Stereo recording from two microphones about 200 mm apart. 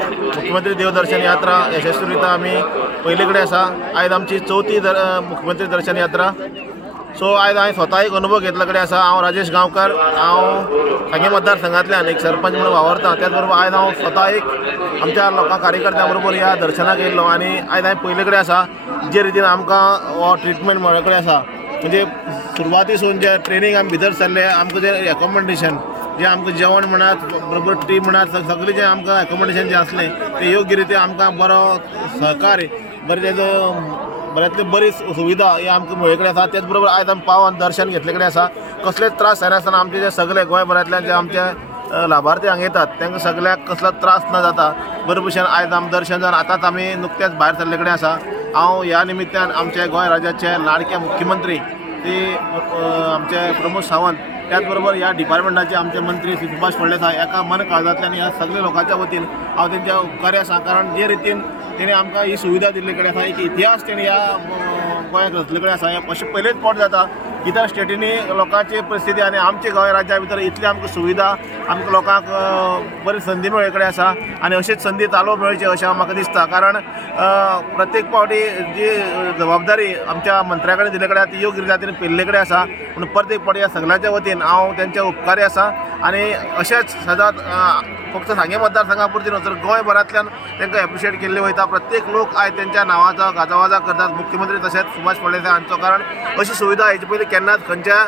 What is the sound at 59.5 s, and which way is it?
A man's voice, 45° right (ahead or behind).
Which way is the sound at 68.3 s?
25° right (ahead or behind).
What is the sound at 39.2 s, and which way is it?
A man's voice, 15° left (ahead or behind).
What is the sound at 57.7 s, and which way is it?
Speech, 40° right (ahead or behind).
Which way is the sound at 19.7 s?
15° left (ahead or behind).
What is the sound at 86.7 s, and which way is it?
Speech, centre (ahead or behind).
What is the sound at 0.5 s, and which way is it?
A man's voice, centre (ahead or behind).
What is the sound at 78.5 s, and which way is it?
A man's voice, 15° right (ahead or behind).